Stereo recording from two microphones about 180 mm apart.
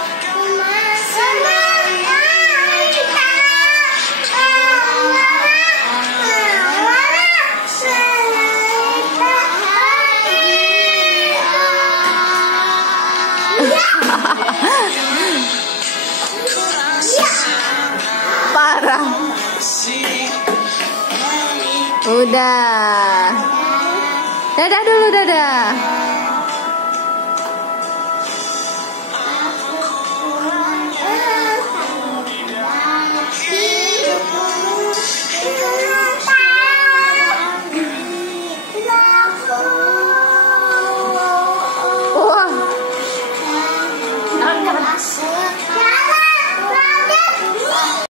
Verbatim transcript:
Parah. Udah. Dadah dulu, dadah.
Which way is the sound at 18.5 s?
15° left (ahead or behind).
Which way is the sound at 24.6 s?
15° left (ahead or behind).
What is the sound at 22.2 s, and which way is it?
Speech, 20° left (ahead or behind).